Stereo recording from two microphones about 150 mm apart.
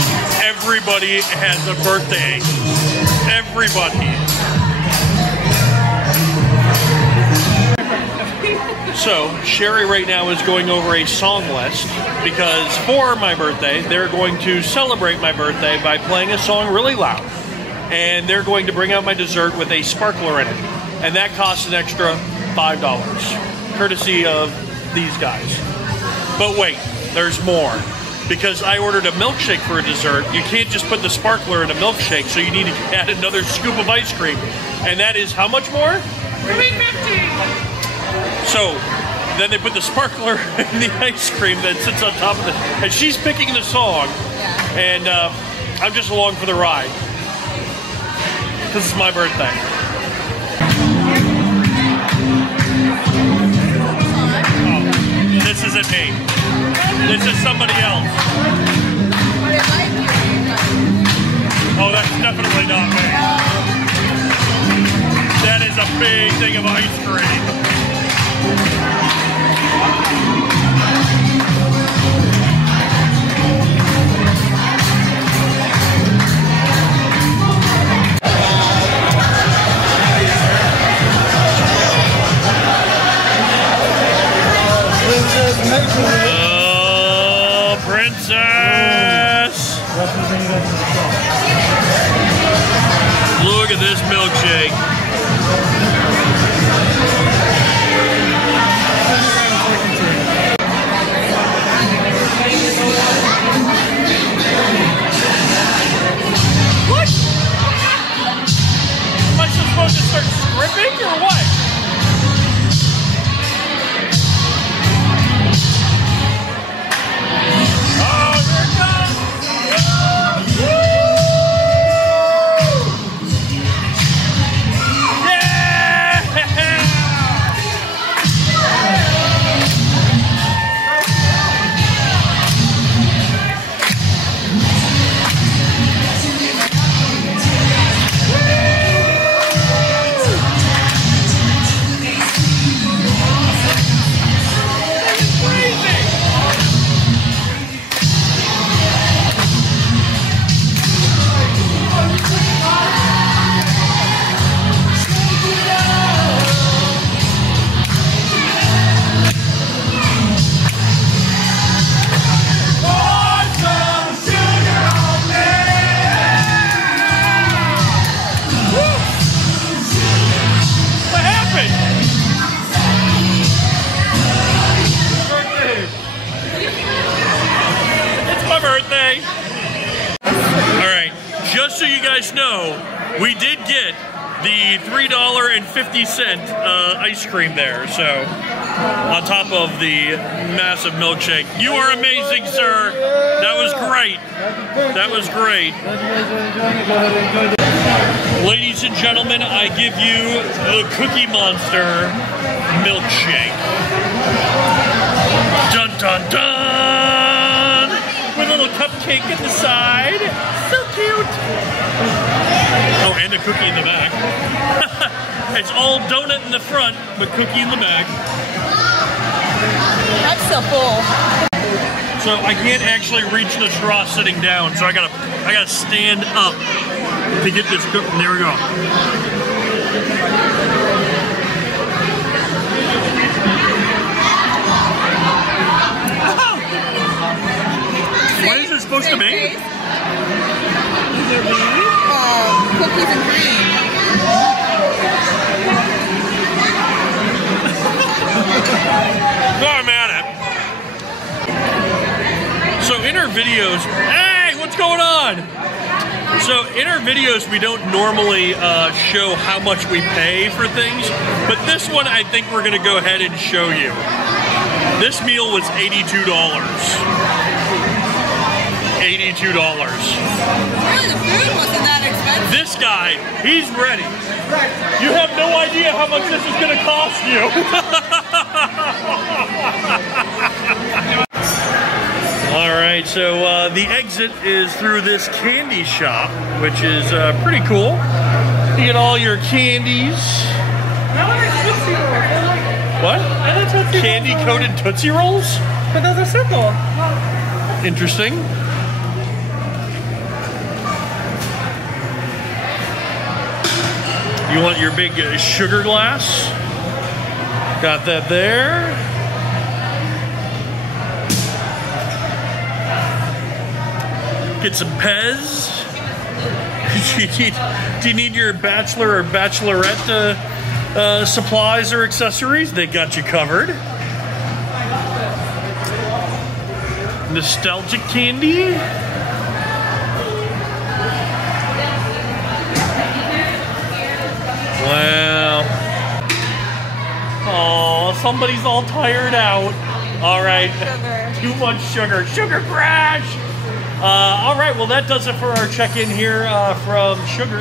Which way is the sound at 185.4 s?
5° right (ahead or behind).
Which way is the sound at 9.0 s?
5° left (ahead or behind).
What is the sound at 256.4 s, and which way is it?
Speech, centre (ahead or behind).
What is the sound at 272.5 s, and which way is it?
Speech, centre (ahead or behind).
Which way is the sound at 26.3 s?
5° left (ahead or behind).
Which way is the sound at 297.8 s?
10° right (ahead or behind).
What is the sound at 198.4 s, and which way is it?
Speech, 5° right (ahead or behind).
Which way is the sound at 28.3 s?
5° left (ahead or behind).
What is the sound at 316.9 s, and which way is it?
Speech, 15° right (ahead or behind).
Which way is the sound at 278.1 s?
Centre (ahead or behind).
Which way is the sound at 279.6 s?
Centre (ahead or behind).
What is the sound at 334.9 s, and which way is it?
Sheep, 5° right (ahead or behind).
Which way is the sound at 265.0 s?
Centre (ahead or behind).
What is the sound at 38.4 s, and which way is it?
Speech, centre (ahead or behind).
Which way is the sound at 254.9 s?
Centre (ahead or behind).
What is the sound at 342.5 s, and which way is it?
Speech, 5° left (ahead or behind).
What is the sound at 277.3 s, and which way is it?
Speech, 5° right (ahead or behind).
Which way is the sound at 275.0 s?
5° right (ahead or behind).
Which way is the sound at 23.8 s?
10° left (ahead or behind).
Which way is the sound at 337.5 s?
5° left (ahead or behind).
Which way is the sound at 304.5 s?
5° right (ahead or behind).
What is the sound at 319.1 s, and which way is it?
Speech, 10° right (ahead or behind).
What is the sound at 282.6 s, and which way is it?
Speech, 5° right (ahead or behind).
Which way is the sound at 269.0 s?
5° right (ahead or behind).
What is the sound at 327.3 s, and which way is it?
Speech, 10° right (ahead or behind).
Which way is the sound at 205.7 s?
5° right (ahead or behind).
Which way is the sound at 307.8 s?
5° right (ahead or behind).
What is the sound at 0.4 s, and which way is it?
Speech, centre (ahead or behind).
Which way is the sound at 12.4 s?
5° left (ahead or behind).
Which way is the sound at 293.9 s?
5° right (ahead or behind).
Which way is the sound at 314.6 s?
15° right (ahead or behind).